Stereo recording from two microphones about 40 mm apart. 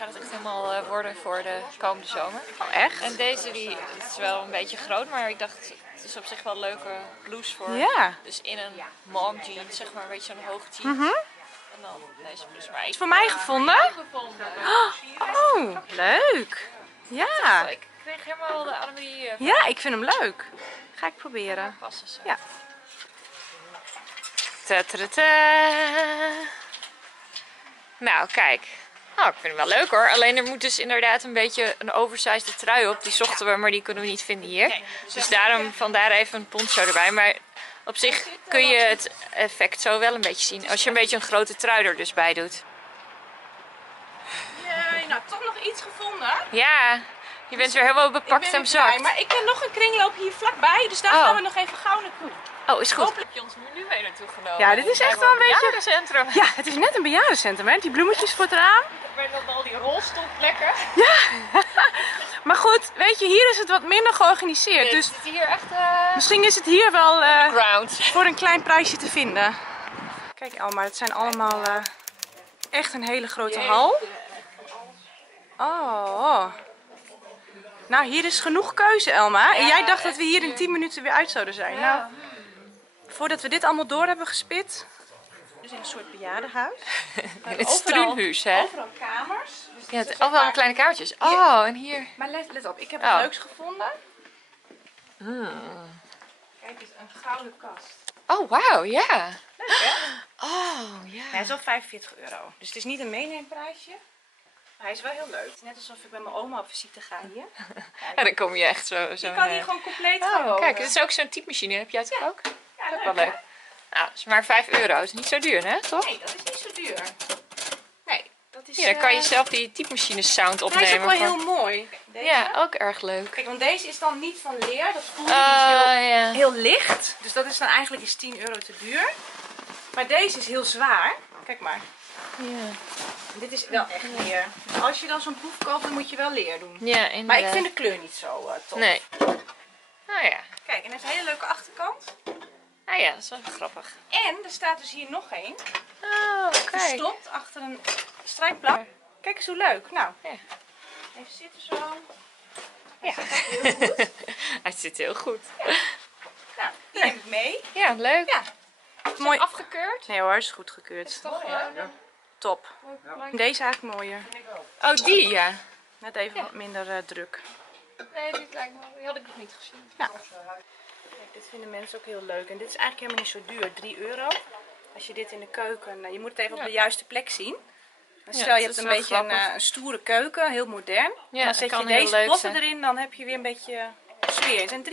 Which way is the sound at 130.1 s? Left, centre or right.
Right.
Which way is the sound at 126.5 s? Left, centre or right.
Right.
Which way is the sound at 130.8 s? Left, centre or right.
Right.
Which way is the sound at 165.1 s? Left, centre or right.
Left.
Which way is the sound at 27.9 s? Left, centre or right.
Centre.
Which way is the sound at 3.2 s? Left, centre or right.
Left.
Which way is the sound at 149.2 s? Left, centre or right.
Right.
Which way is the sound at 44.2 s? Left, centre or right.
Centre.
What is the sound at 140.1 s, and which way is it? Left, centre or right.
Speech, centre.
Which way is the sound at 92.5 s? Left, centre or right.
Right.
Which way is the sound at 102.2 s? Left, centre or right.
Left.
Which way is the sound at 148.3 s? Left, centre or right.
Left.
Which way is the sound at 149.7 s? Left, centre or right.
Right.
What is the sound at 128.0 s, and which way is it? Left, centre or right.
Speech, right.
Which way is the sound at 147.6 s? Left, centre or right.
Left.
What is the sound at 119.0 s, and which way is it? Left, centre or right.
Speech, centre.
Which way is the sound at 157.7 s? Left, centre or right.
Centre.